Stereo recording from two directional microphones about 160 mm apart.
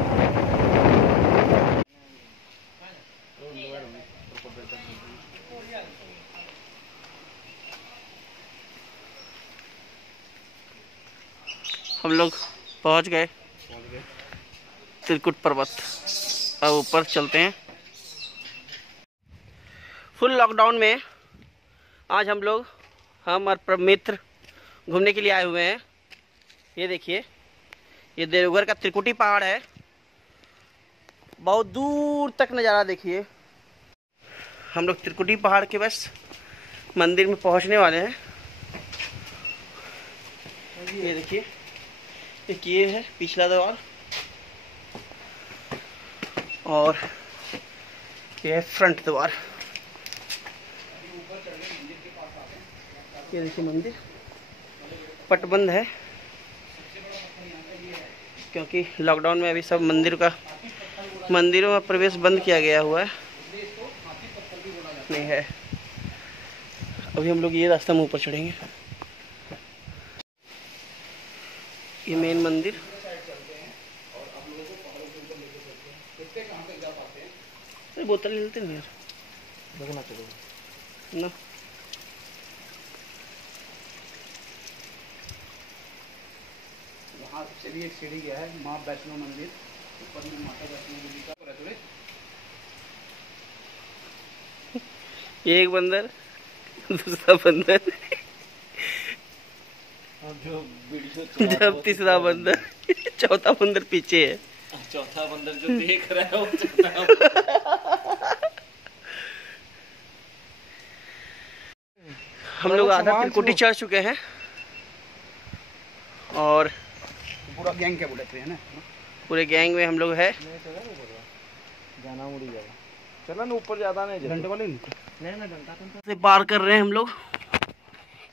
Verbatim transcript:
हम लोग पहुंच गए त्रिकुट पर्वत। अब ऊपर चलते हैं। फुल लॉकडाउन में आज हम लोग हम और मित्र घूमने के लिए आए हुए हैं। ये देखिए, ये देवघर का त्रिकुटी पहाड़ है। बहुत दूर तक नज़ारा देखिए। हम लोग त्रिकुटी पहाड़ के बस मंदिर में पहुंचने वाले हैं। ये देखिए, एक ये है पिछला द्वार और ये है फ्रंट द्वार। ये देखिए मंदिर पटबंद है क्योंकि लॉकडाउन में अभी सब मंदिर का मंदिरों में प्रवेश बंद किया गया हुआ है नहीं है। अभी हम लोग ये रास्ता में ऊपर चढ़ेंगे। ये मेन मंदिर बोतल लेते हैं यार ना। वहाँ से भी एक सीढ़ी गया है माँ वैष्णो मंदिर, ऊपर में माता वैष्णो देवी का। एक बंदर दूसरा बंदर जो जब तीसरा बंदर चौथा बंदर पीछे है। चौथा बंदर जो देख रहा है वो हम लोग आधा त्रिकुटी चढ़ चुके हैं और पूरा गैंग क्या बोलते हैं ना, पूरे गैंग में हम लोग है। जाना मुड़ी जाएगा, चलो ना ऊपर ज्यादा नहीं, घंटे वाले नहीं ना घंटा से पार कर रहे हैं हम लोग।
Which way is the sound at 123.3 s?
15° left (ahead or behind).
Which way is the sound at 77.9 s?
55° left (ahead or behind).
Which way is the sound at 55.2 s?
25° left (ahead or behind).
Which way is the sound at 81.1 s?
50° left (ahead or behind).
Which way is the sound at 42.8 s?
40° left (ahead or behind).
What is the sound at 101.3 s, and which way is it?
Speech, 15° right (ahead or behind).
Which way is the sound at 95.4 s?
15° right (ahead or behind).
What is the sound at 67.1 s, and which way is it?
Speech, 30° right (ahead or behind).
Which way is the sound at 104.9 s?
45° right (ahead or behind).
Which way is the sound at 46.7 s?
15° right (ahead or behind).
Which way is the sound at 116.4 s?
5° right (ahead or behind).